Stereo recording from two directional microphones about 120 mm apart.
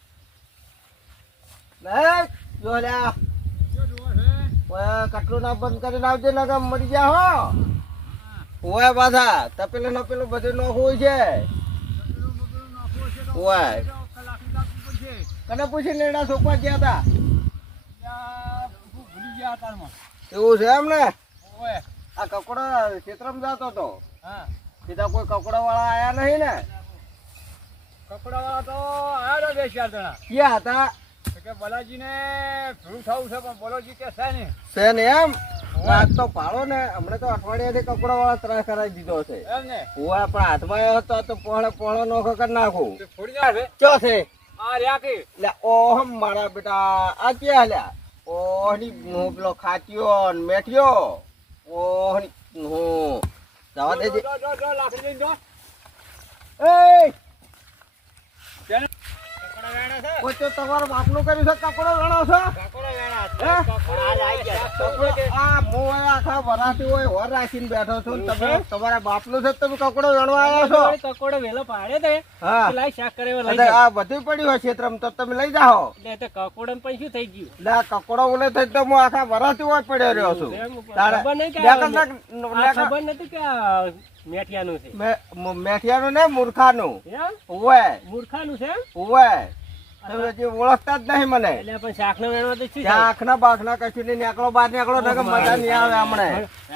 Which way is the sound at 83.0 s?
60° left (ahead or behind).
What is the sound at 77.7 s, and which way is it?
Speech, 15° left (ahead or behind).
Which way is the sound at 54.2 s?
50° right (ahead or behind).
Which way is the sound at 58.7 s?
80° right.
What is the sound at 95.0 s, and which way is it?
Speech, 5° left (ahead or behind).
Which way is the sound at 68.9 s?
25° left (ahead or behind).